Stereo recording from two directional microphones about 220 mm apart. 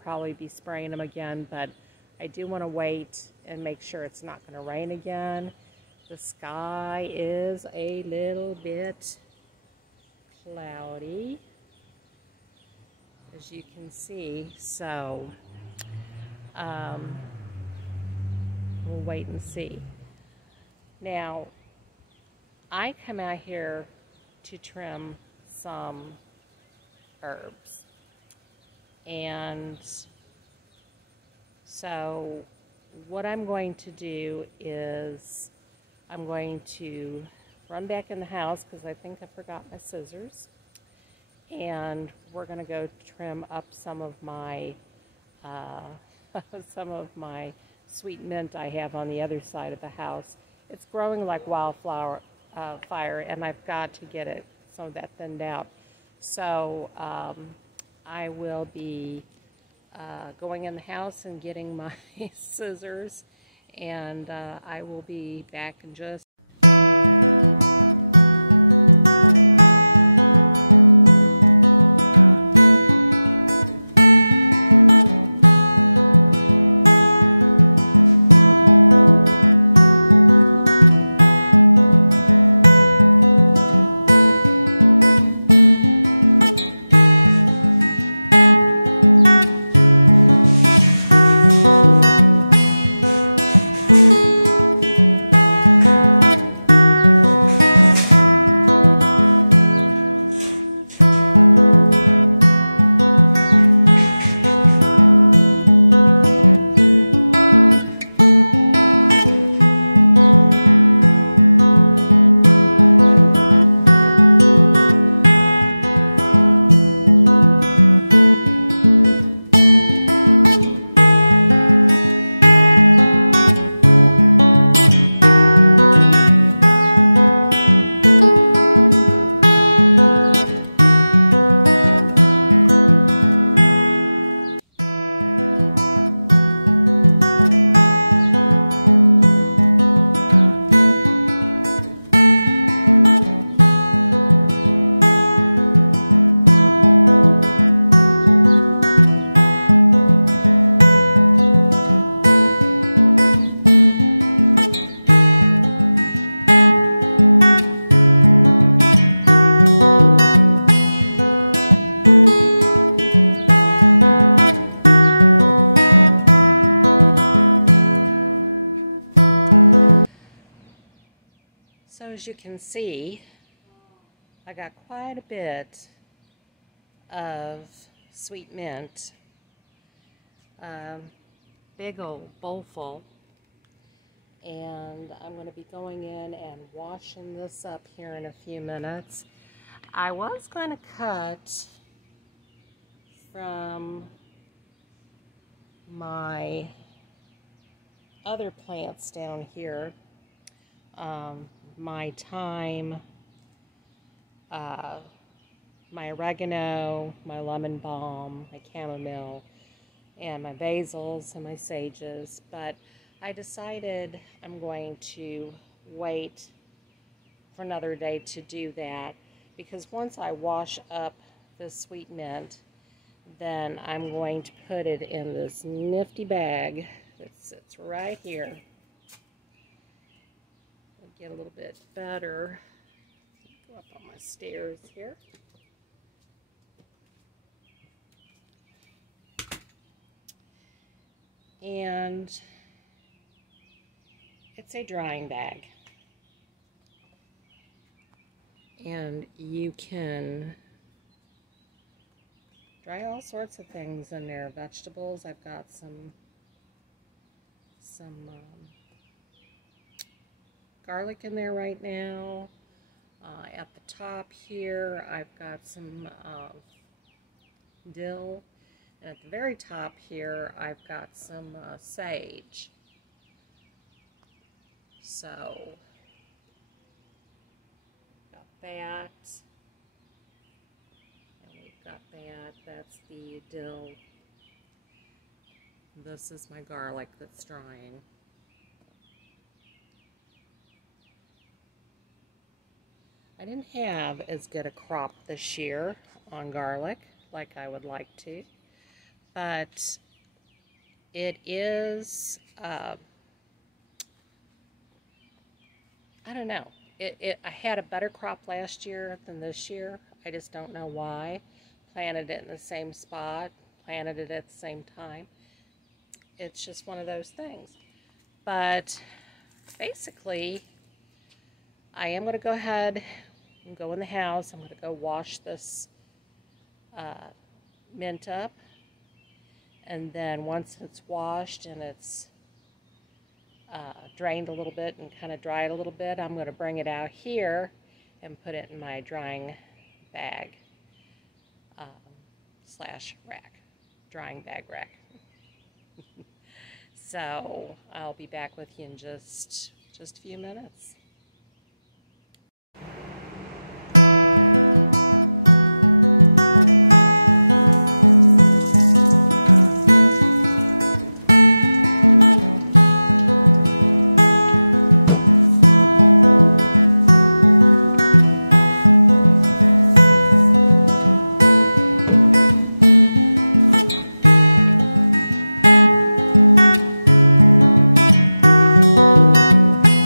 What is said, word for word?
probably be spraying them again, but I do want to wait and make sure it's not going to rain again. The sky is a little bit cloudy, as you can see, so um, we'll wait and see. Now, I come out here to trim some herbs, and so what I'm going to do is I'm going to run back in the house because I think I forgot my scissors, and we're going to go trim up some of my uh, some of my sweet mint I have on the other side of the house. It's growing like wildflower uh, fire, and I've got to get it some of that thinned out. So um, I will be uh, going in the house and getting my scissors, and uh, I will be back in just So as you can see, I got quite a bit of sweet mint, um, big old bowl full, and I'm going to be going in and washing this up here in a few minutes. I was going to cut from my other plants down here, um, my thyme uh, my oregano, my lemon balm, my chamomile, and my basils and my sages. But I decided I'm going to wait for another day to do that, because once I wash up this sweet mint, then I'm going to put it in this nifty bag that sits right here. I'll get a little bit better. Go up on my stairs here. And it's a drying bag. And you can dry all sorts of things in there. Vegetables. I've got some some um, garlic in there right now. Uh, at the top here, I've got some uh, dill. And at the very top here, I've got some uh, sage. So, got that. And we've got that. That's the dill. This is my garlic that's drying. I didn't have as good a crop this year on garlic like I would like to. But it is, uh, I don't know, it, it, I had a better crop last year than this year. I just don't know why. Planted it in the same spot, planted it at the same time. It's just one of those things. But basically, I am going to go ahead and go in the house. I'm going to go wash this uh, mint up. And then once it's washed and it's uh, drained a little bit and kind of dried a little bit, I'm going to bring it out here and put it in my drying bag um, slash rack, drying bag rack. So I'll be back with you in just just a few minutes.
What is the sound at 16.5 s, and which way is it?
Speech, 5° right (ahead or behind).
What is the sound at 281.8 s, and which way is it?
Speech, 35° right (ahead or behind).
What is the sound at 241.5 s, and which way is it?
Speech, 35° right (ahead or behind).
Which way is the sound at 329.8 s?
Centre (ahead or behind).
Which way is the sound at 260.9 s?
40° right (ahead or behind).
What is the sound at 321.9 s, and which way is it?
A woman's voice, centre (ahead or behind).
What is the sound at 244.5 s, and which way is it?
Speech, 30° right (ahead or behind).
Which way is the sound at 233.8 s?
35° right (ahead or behind).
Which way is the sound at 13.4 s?
45° right (ahead or behind).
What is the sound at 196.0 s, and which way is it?
Speech, 15° left (ahead or behind).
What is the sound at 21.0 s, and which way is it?
Speech, 5° right (ahead or behind).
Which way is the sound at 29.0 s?
5° right (ahead or behind).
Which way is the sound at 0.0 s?
10° right (ahead or behind).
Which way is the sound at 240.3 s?
35° right (ahead or behind).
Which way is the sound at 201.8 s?
Centre (ahead or behind).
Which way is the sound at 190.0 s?
10° left (ahead or behind).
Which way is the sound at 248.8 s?
45° right (ahead or behind).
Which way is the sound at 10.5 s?
35° right (ahead or behind).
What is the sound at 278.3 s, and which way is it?
Speech, 35° right (ahead or behind).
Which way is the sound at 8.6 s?
50° right (ahead or behind).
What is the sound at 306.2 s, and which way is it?
A woman's voice, centre (ahead or behind).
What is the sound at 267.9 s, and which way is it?
Speech, 40° right (ahead or behind).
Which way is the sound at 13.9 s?
25° right (ahead or behind).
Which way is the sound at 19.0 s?
5° right (ahead or behind).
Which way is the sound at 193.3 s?
30° left (ahead or behind).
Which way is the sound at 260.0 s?
40° right (ahead or behind).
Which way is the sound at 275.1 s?
45° right (ahead or behind).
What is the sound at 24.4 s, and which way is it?
Speech, 5° right (ahead or behind).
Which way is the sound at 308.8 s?
5° left (ahead or behind).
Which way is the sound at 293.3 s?
50° right (ahead or behind).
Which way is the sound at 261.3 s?
40° right (ahead or behind).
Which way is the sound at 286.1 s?
45° right (ahead or behind).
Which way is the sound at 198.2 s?
25° left (ahead or behind).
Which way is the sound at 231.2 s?
35° right (ahead or behind).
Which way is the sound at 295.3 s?
5° right (ahead or behind).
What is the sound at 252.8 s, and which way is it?
Speech, 35° right (ahead or behind).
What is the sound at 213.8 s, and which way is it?
Speech, 5° left (ahead or behind).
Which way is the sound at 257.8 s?
35° right (ahead or behind).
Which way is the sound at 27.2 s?
5° right (ahead or behind).